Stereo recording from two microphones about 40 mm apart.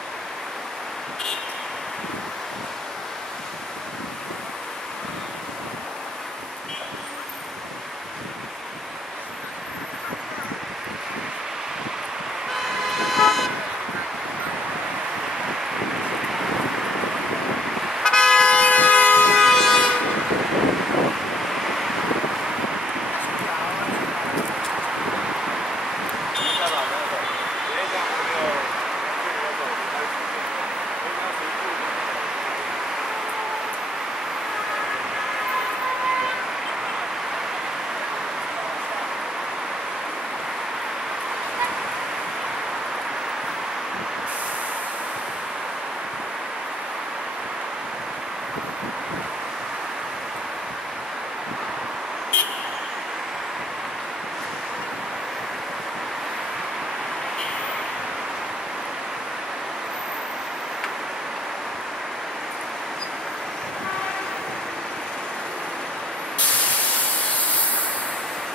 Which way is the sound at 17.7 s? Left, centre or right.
Centre.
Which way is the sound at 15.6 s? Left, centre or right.
Centre.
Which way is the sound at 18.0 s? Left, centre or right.
Centre.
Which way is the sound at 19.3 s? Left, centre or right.
Centre.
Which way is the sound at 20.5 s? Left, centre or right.
Centre.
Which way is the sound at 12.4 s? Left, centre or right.
Centre.